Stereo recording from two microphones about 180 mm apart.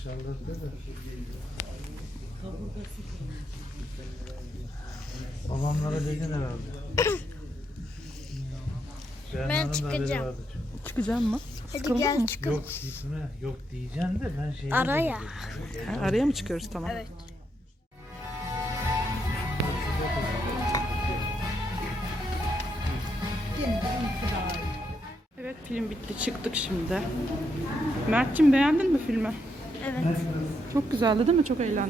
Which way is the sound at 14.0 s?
10° right (ahead or behind).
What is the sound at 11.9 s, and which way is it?
Speech, 15° left (ahead or behind).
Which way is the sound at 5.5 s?
30° left (ahead or behind).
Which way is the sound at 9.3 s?
5° left (ahead or behind).